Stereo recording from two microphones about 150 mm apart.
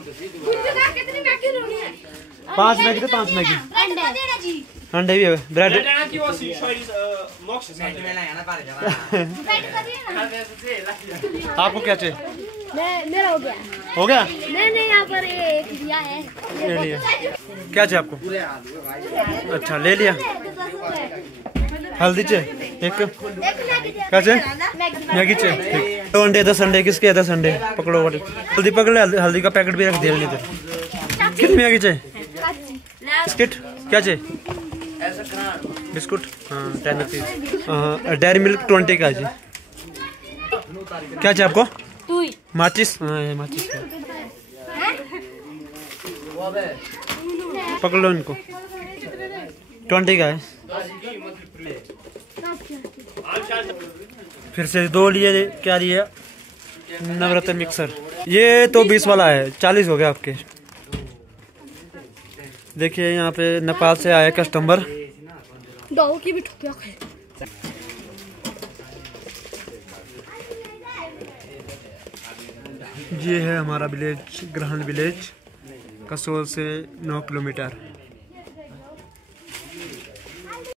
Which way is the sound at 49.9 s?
20° left (ahead or behind).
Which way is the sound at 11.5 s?
5° left (ahead or behind).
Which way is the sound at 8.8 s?
20° left (ahead or behind).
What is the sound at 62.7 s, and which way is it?
Speech, 10° left (ahead or behind).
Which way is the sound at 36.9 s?
10° left (ahead or behind).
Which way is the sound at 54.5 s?
10° left (ahead or behind).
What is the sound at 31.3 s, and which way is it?
Speech, 10° left (ahead or behind).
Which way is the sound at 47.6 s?
5° left (ahead or behind).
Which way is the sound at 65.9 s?
60° left (ahead or behind).